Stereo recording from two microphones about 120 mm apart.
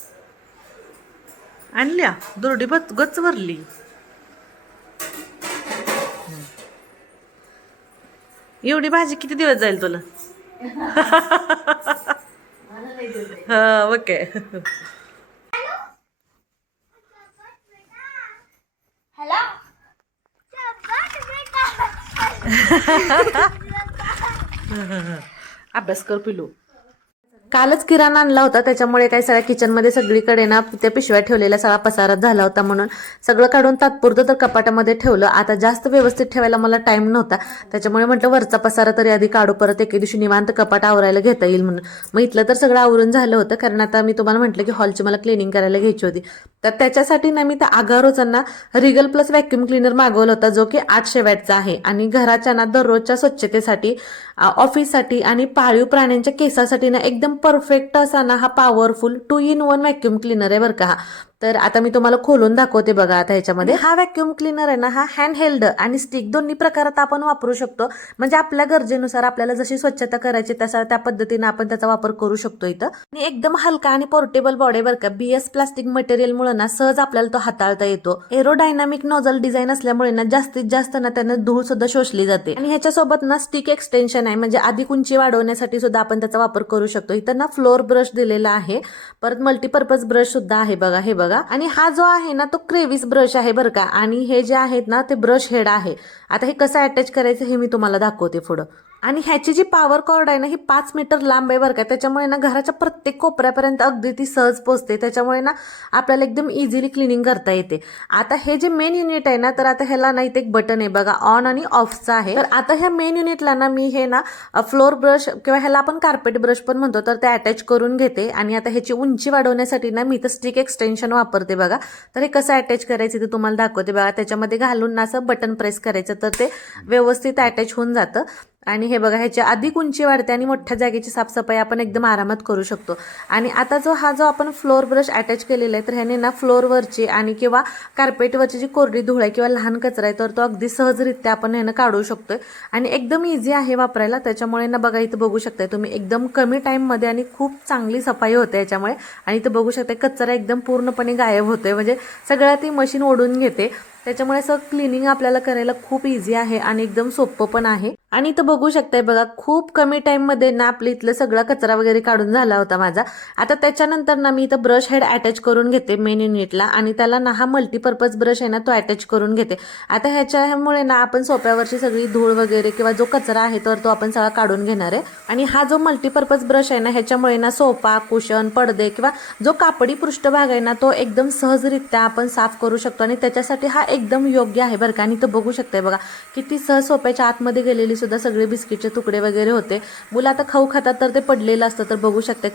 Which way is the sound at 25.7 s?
15° right (ahead or behind).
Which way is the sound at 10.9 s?
Centre (ahead or behind).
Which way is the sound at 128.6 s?
30° left (ahead or behind).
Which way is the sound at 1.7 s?
5° left (ahead or behind).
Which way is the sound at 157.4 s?
35° left (ahead or behind).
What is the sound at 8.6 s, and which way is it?
Speech, centre (ahead or behind).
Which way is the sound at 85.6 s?
50° left (ahead or behind).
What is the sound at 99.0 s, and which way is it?
Speech, 50° left (ahead or behind).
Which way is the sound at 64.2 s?
35° left (ahead or behind).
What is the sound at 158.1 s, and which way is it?
Speech, 50° left (ahead or behind).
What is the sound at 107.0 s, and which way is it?
A woman's voice, 45° left (ahead or behind).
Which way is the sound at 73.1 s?
55° left (ahead or behind).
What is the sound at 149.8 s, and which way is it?
A woman's voice, 25° left (ahead or behind).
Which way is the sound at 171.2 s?
30° left (ahead or behind).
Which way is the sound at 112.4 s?
40° left (ahead or behind).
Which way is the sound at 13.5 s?
Centre (ahead or behind).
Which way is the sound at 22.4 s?
15° right (ahead or behind).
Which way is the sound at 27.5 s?
45° left (ahead or behind).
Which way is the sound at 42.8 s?
40° left (ahead or behind).